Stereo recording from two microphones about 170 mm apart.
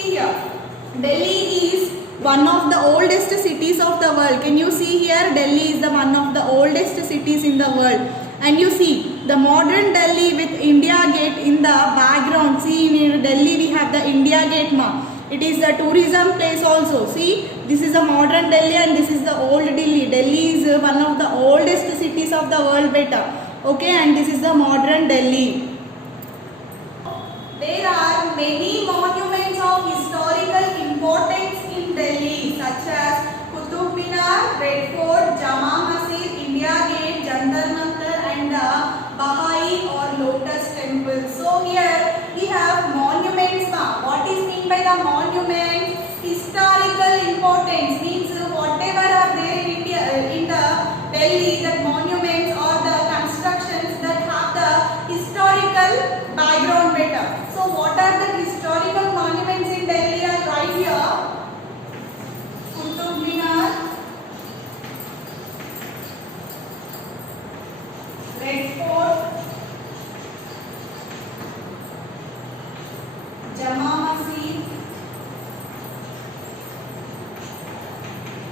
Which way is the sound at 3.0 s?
55° right (ahead or behind).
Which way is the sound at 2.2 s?
40° right (ahead or behind).